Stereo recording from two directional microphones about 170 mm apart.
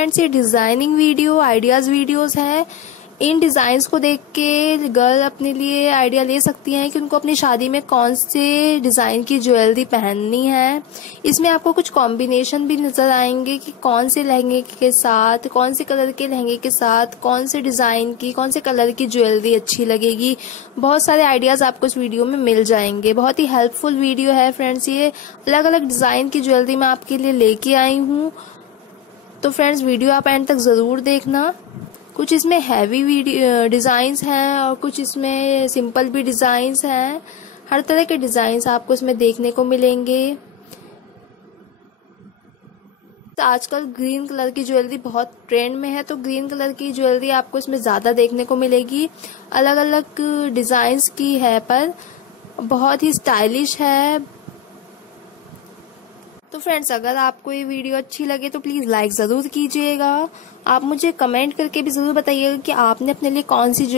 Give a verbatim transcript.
Friends ये designing video ideas videos हैं। इन designs को देख के गर्ल अपने लिए आइडिया ले सकती हैं कि उनको अपनी शादी में कौन से डिजाइन की ज्वेलरी पहननी है। इसमें आपको कुछ कॉम्बिनेशन भी नजर आएंगे कि कौन से लहंगे के साथ, कौन से कलर के लहंगे के साथ कौन से डिजाइन की, कौन से कलर की ज्वेलरी अच्छी लगेगी। बहुत सारे आइडियाज आपको इस वीडियो में मिल जाएंगे। बहुत ही हेल्पफुल वीडियो है फ्रेंड्स। ये अलग अलग डिजाइन की ज्वेलरी मैं आपके लिए लेके आई हूँ, तो फ्रेंड्स वीडियो आप एंड तक जरूर देखना। कुछ इसमें हैवी डिजाइन्स हैं और कुछ इसमें सिंपल भी डिजाइन्स हैं। हर तरह के डिजाइन्स आपको इसमें देखने को मिलेंगे। आजकल ग्रीन कलर की ज्वेलरी बहुत ट्रेंड में है, तो ग्रीन कलर की ज्वेलरी आपको इसमें ज्यादा देखने को मिलेगी। अलग अलग डिजाइन्स की है पर बहुत ही स्टाइलिश है। तो फ्रेंड्स अगर आपको ये वीडियो अच्छी लगे तो प्लीज लाइक जरूर कीजिएगा। आप मुझे कमेंट करके भी जरूर बताइएगा कि आपने अपने लिए कौन सी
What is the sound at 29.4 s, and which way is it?
A woman's voice, 45° left (ahead or behind).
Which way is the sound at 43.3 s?
50° left (ahead or behind).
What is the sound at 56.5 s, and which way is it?
A woman's voice, 45° left (ahead or behind).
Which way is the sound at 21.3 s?
45° left (ahead or behind).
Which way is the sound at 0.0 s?
50° left (ahead or behind).